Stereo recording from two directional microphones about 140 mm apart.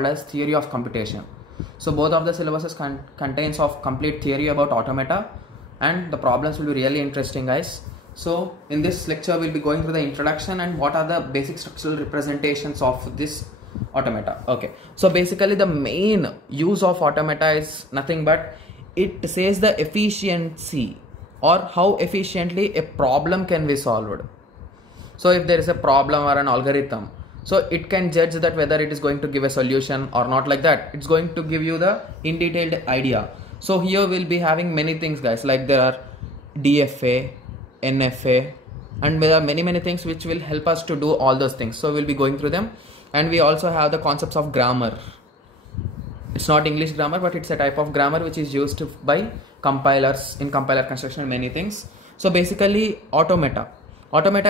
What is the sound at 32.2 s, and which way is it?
Speech, 50° right (ahead or behind).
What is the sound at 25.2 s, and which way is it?
Speech, 35° right (ahead or behind).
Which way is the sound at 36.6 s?
50° right (ahead or behind).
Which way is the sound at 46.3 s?
45° right (ahead or behind).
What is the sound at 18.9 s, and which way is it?
Speech, 55° right (ahead or behind).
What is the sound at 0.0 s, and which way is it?
Speech, 35° right (ahead or behind).